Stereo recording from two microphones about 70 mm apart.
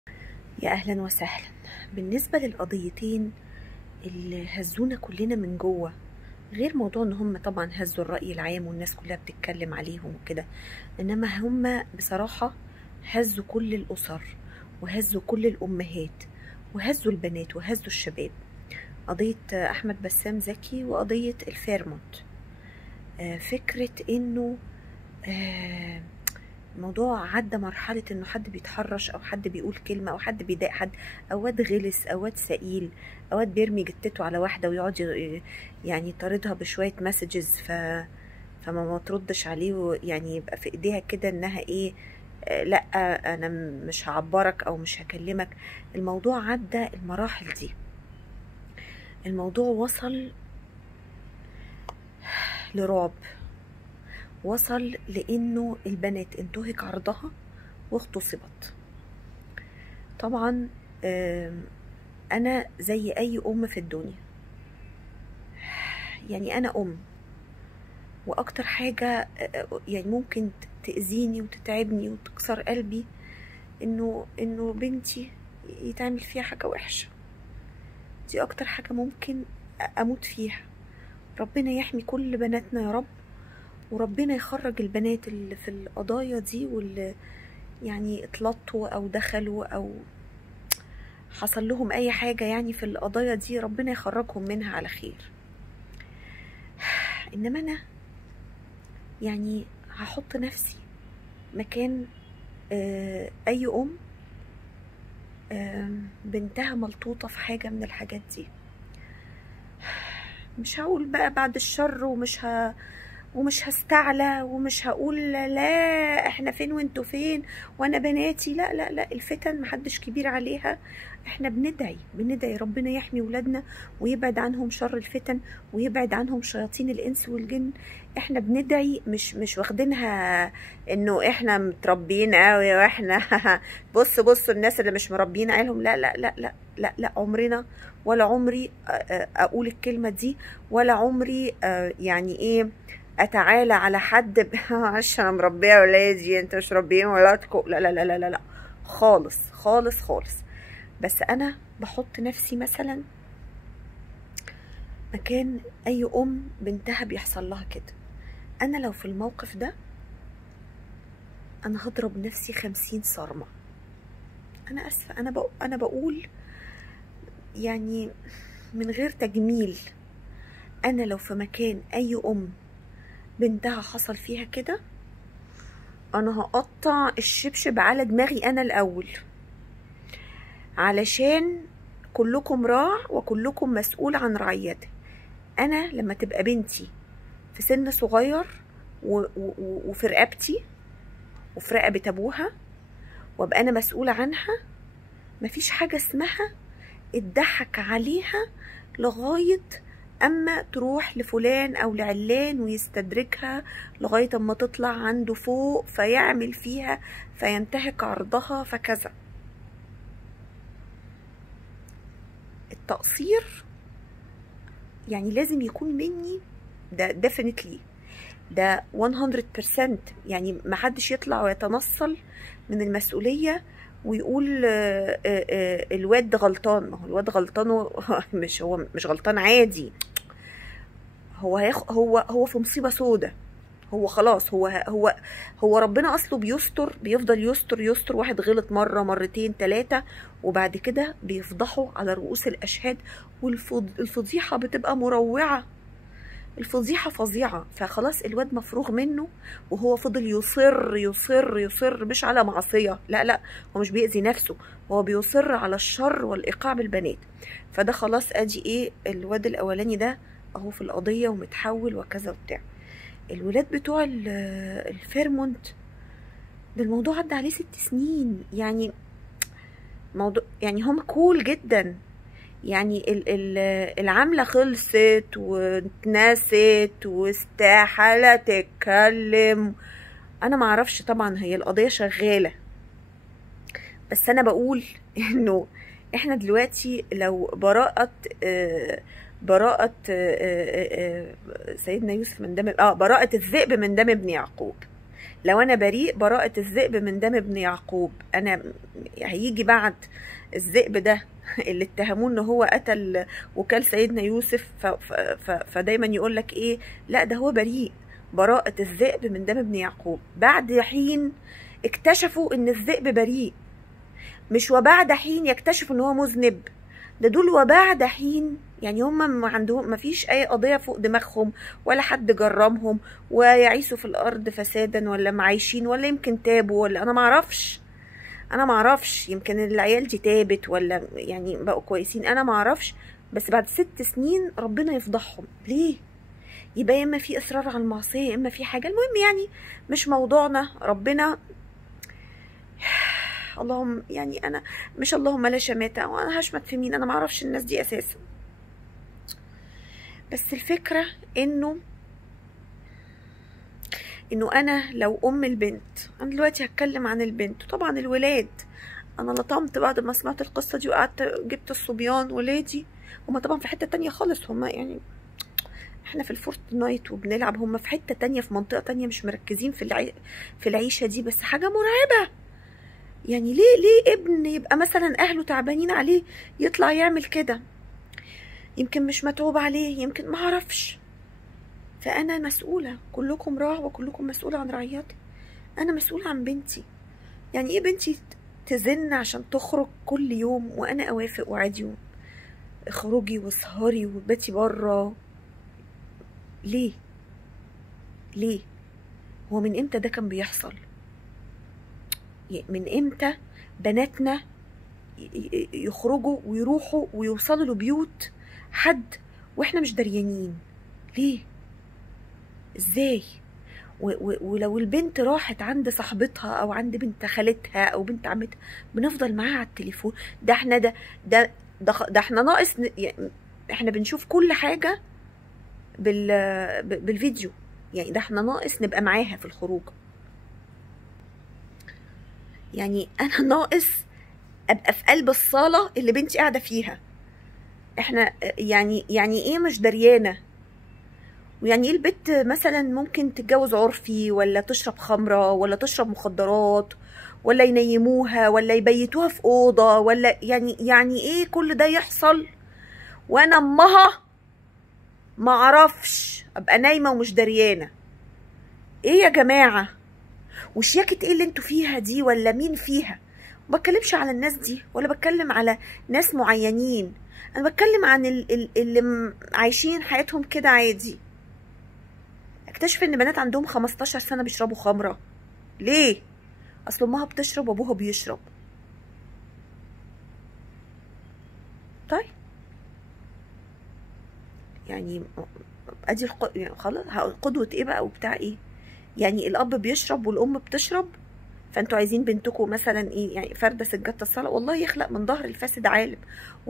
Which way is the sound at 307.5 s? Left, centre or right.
Right.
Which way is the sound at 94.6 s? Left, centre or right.
Right.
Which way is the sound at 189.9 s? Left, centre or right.
Right.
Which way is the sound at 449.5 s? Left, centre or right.
Right.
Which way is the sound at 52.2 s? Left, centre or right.
Right.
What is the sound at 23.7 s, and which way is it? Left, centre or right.
A woman's voice, right.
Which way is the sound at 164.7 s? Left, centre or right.
Right.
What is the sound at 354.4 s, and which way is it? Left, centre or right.
Speech, right.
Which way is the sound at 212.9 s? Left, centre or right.
Right.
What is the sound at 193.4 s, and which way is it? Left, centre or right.
Speech, right.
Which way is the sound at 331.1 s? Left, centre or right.
Right.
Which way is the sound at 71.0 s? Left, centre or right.
Right.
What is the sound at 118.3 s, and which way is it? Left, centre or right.
A woman's voice, right.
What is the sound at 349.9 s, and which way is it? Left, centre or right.
A woman's voice, right.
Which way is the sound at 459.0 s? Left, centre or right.
Right.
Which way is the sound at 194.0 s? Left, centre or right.
Right.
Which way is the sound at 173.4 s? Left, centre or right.
Right.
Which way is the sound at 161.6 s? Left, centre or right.
Right.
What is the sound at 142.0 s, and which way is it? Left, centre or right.
Speech, right.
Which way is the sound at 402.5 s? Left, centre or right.
Right.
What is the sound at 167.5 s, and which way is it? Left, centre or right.
Speech, right.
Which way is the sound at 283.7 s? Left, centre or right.
Right.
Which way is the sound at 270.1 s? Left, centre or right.
Right.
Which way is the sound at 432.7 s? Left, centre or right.
Centre.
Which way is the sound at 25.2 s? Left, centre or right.
Right.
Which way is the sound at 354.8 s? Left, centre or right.
Right.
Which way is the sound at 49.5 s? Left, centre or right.
Right.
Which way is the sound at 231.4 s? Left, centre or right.
Right.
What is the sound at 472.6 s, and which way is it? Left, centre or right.
Speech, right.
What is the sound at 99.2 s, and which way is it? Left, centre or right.
A woman's voice, right.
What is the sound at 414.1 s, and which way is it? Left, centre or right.
Speech, right.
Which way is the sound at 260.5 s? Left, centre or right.
Right.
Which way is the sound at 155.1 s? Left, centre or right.
Right.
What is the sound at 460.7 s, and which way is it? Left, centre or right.
Speech, right.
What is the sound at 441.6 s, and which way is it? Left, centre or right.
Speech, right.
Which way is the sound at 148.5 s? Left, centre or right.
Right.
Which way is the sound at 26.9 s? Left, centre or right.
Right.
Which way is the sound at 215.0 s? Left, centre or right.
Right.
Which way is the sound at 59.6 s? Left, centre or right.
Right.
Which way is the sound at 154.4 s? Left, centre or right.
Right.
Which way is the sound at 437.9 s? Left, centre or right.
Right.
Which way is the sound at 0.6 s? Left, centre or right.
Right.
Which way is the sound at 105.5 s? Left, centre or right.
Right.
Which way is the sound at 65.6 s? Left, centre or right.
Right.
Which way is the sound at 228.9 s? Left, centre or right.
Right.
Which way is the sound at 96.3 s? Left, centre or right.
Right.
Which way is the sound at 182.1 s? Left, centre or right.
Right.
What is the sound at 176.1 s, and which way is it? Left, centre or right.
Speech, right.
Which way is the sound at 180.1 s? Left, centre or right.
Right.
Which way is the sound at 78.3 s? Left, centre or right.
Right.